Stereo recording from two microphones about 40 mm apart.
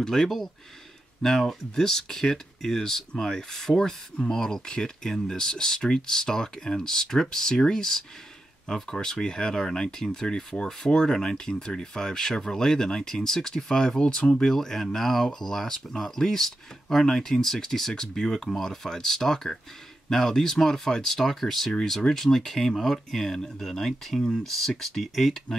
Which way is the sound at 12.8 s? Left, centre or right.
Centre.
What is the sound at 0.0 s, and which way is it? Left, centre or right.
Speech, centre.